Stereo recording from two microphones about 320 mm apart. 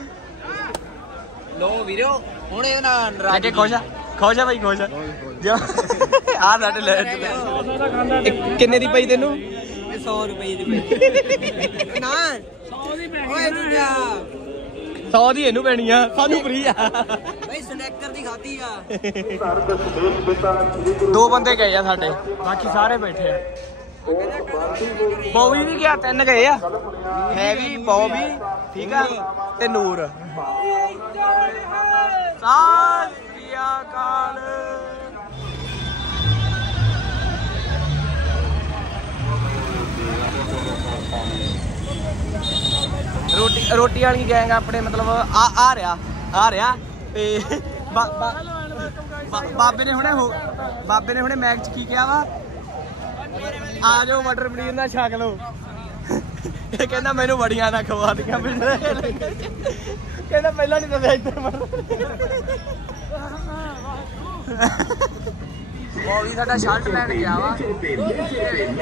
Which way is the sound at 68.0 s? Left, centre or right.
Centre.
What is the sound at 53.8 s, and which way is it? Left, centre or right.
A man's voice, centre.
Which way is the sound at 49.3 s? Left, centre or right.
Centre.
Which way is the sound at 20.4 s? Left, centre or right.
Centre.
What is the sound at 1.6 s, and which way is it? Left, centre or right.
A man's voice, right.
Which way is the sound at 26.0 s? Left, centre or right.
Centre.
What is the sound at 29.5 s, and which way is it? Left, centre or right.
Speech, centre.